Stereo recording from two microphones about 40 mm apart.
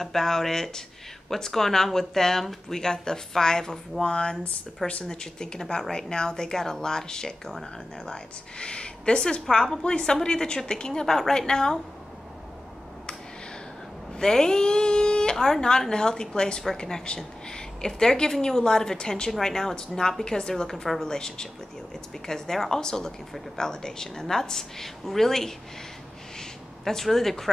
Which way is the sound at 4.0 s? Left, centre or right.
Left.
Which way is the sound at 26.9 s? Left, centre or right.
Centre.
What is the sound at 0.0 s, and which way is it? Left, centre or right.
Speech, centre.